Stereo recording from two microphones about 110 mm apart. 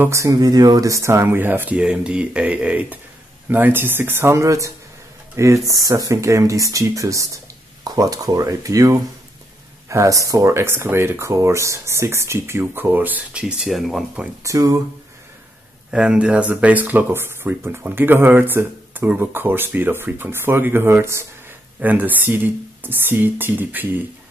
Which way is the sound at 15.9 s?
10° right (ahead or behind).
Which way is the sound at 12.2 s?
25° right (ahead or behind).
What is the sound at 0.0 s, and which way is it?
Speech, 25° right (ahead or behind).